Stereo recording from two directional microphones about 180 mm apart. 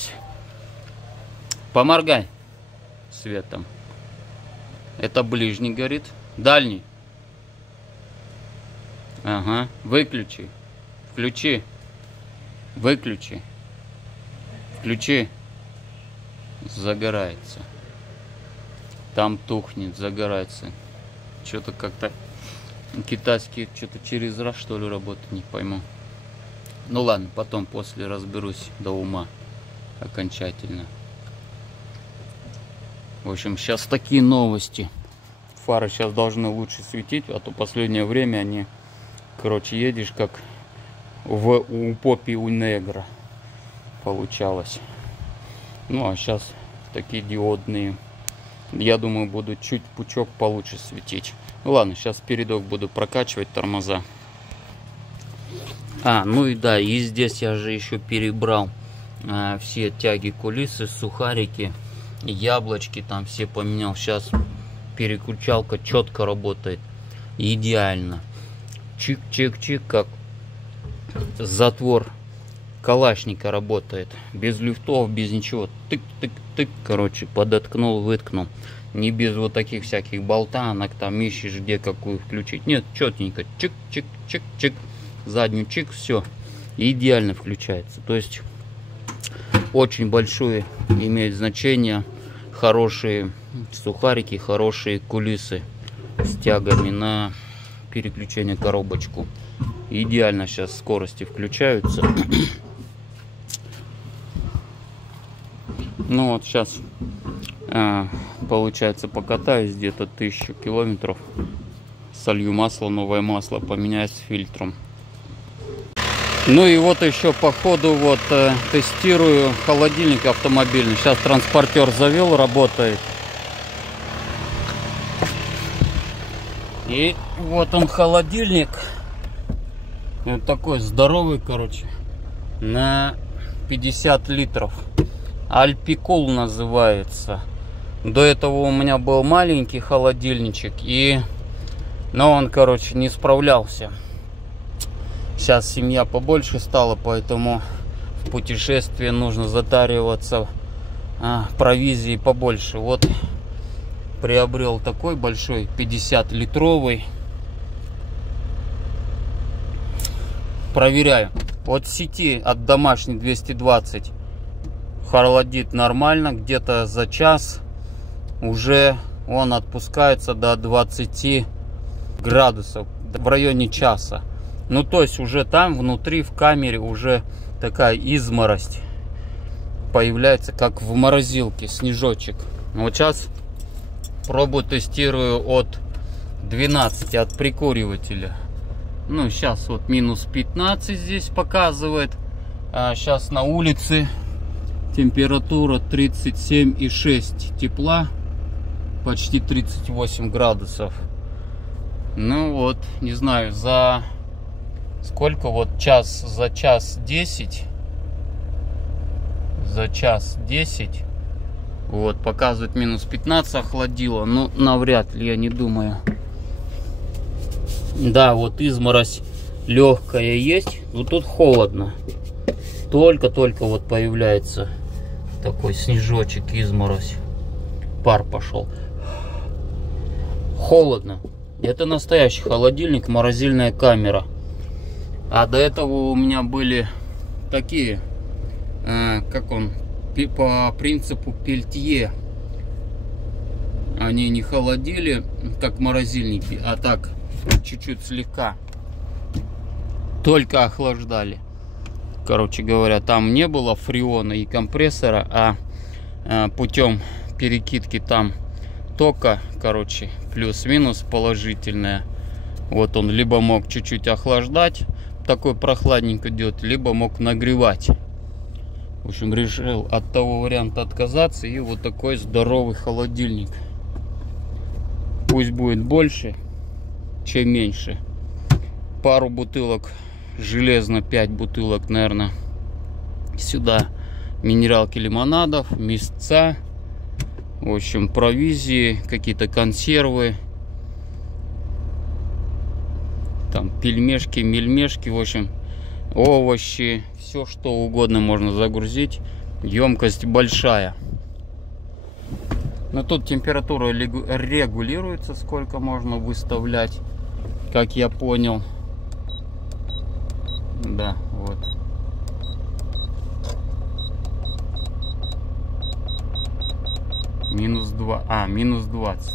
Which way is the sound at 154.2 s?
15° right (ahead or behind).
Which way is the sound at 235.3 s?
5° left (ahead or behind).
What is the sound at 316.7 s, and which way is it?
Speech, 10° left (ahead or behind).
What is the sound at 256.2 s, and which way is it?
Speech, 40° left (ahead or behind).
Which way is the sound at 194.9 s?
15° right (ahead or behind).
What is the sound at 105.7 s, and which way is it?
Speech, 15° left (ahead or behind).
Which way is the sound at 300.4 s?
35° left (ahead or behind).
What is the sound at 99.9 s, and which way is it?
Speech, 10° left (ahead or behind).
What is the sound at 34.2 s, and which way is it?
Speech, 25° left (ahead or behind).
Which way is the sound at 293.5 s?
40° left (ahead or behind).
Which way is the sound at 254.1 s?
60° left (ahead or behind).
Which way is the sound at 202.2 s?
5° right (ahead or behind).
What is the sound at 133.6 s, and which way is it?
Speech, 25° right (ahead or behind).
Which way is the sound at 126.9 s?
10° left (ahead or behind).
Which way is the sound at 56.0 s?
10° left (ahead or behind).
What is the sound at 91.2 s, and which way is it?
Speech, 5° left (ahead or behind).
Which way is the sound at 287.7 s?
45° left (ahead or behind).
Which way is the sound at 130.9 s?
35° right (ahead or behind).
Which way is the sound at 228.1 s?
Centre (ahead or behind).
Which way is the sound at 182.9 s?
15° left (ahead or behind).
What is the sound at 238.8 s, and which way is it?
Speech, 65° right (ahead or behind).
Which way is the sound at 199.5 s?
30° right (ahead or behind).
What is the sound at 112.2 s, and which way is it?
Speech, centre (ahead or behind).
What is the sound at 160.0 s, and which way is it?
Vehicle, 35° right (ahead or behind).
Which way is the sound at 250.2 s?
45° left (ahead or behind).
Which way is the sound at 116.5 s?
Centre (ahead or behind).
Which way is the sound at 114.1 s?
5° right (ahead or behind).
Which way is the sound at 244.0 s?
65° right (ahead or behind).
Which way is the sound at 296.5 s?
55° left (ahead or behind).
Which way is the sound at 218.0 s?
Centre (ahead or behind).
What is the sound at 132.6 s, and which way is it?
Speech, 10° left (ahead or behind).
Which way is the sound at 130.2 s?
25° right (ahead or behind).